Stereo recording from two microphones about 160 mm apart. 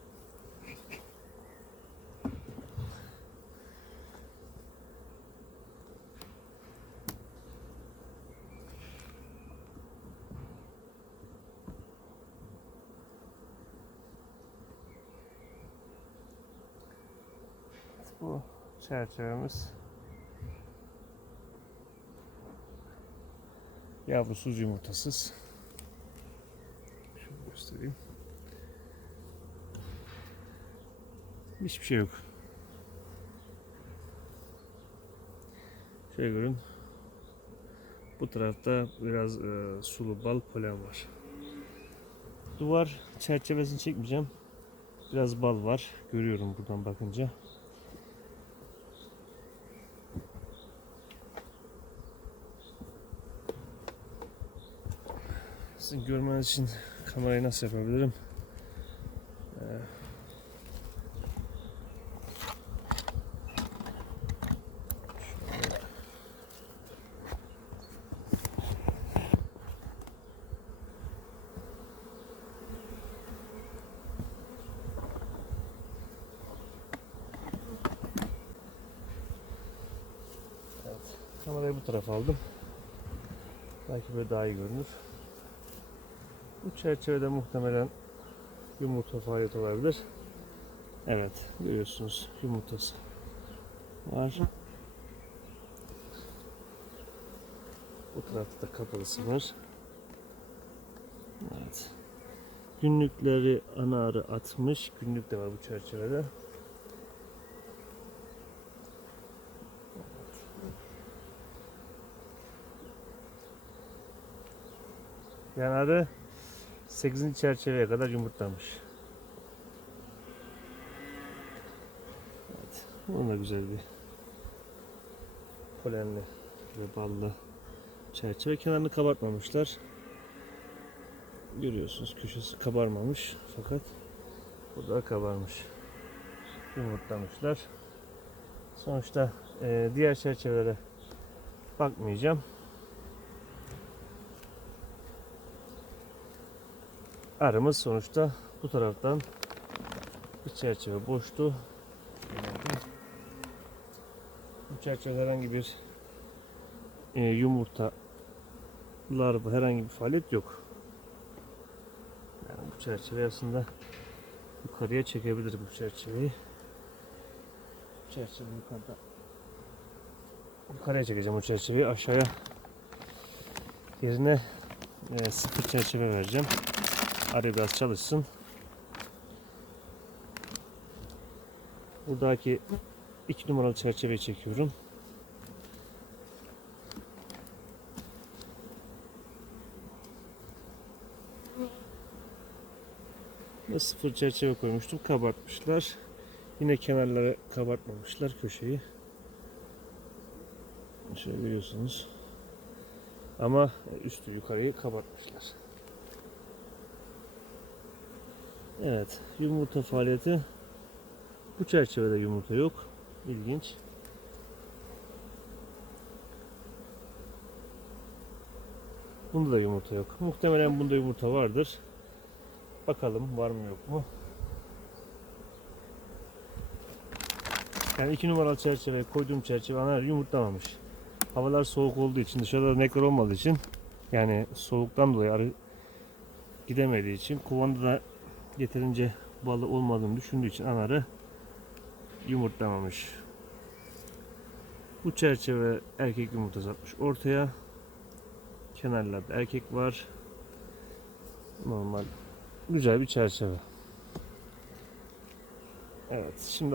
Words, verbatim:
Bu çerçevemiz yavrusuz, yumurtasız. Şöyle göstereyim. Hiçbir şey yok. Şöyle görün. Bu tarafta biraz e, sulu bal, polen var. Duvar çerçevesini çekmeyeceğim. Biraz bal var. Görüyorum buradan bakınca. Sizin görmeniz için kamerayı nasıl yapabilirim? Ee, evet, kamerayı bu tarafa aldım. Belki böyle daha iyi görünür. Bu çerçevede muhtemelen yumurta faaliyeti olabilir. Evet, görüyorsunuz yumurtası var. Bu tarafta da kapalısı var. Evet. Günlükleri ana arı atmış. Günlük de var bu çerçevede. Yani arı sekizinci çerçeveye kadar yumurtlamış. Evet, bunun da güzel bir polenli ve ballı çerçeve. Kenarını kabartmamışlar. Görüyorsunuz köşesi kabarmamış fakat bu da kabarmış. Yumurtlamışlar. Sonuçta e, diğer çerçevelere bakmayacağım. Arımız sonuçta bu taraftan bir çerçeve boştu. Bu çerçevede herhangi bir e, yumurta, larva, herhangi bir faaliyet yok. Yani bu çerçeve aslında yukarıya çekebilir bu çerçeveyi. Bu çerçeve yukarıda. Yukarıya çekeceğim o çerçeveyi, aşağıya yerine e, sıfır çerçeve vereceğim. Arı biraz çalışsın. Buradaki iki numaralı çerçeveyi çekiyorum. Ve sıfır çerçeve koymuştum. Kabartmışlar. Yine kenarları kabartmamışlar, köşeyi. Şöyle görüyorsunuz. Ama üstü yukarıyı kabartmışlar. Evet, yumurta faaliyeti. Bu çerçevede yumurta yok. İlginç. Bunda da yumurta yok. Muhtemelen bunda yumurta vardır. Bakalım var mı yok mu? Yani iki numaralı çerçeve koyduğum çerçeve ana yumurtlamamış. Havalar soğuk olduğu için, dışarıda nektar olmadığı için, yani soğuktan dolayı arı gidemediği için, kovanda da yeterince balı olmadığını düşündüğü için anarı yumurtlamamış. Bu çerçeve erkek yumurtası atmış ortaya. Kenarlarda erkek var. Normal güzel bir çerçeve. Evet, şimdi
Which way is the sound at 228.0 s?
40° right (ahead or behind).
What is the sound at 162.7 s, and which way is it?
Speech, 30° right (ahead or behind).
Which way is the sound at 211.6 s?
35° right (ahead or behind).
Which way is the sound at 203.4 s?
35° right (ahead or behind).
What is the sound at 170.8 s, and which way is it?
Speech, 30° right (ahead or behind).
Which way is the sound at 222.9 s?
35° right (ahead or behind).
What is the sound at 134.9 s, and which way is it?
Bee, 25° right (ahead or behind).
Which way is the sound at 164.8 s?
35° right (ahead or behind).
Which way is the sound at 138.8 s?
15° right (ahead or behind).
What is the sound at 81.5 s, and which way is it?
Speech, 30° right (ahead or behind).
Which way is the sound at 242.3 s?
50° right (ahead or behind).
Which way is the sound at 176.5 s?
15° left (ahead or behind).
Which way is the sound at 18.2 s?
15° left (ahead or behind).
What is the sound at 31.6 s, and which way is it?
Speech, 60° left (ahead or behind).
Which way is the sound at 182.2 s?
40° right (ahead or behind).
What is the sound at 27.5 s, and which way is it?
Bee, 70° left (ahead or behind).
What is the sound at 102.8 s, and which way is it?
Speech, 40° right (ahead or behind).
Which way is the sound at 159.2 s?
35° right (ahead or behind).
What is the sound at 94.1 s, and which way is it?
Bee, 40° right (ahead or behind).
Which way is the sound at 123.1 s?
45° right (ahead or behind).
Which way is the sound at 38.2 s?
60° left (ahead or behind).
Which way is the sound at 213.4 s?
30° right (ahead or behind).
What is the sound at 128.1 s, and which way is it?
Speech, 45° right (ahead or behind).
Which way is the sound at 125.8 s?
30° right (ahead or behind).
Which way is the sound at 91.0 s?
40° right (ahead or behind).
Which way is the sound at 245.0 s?
45° right (ahead or behind).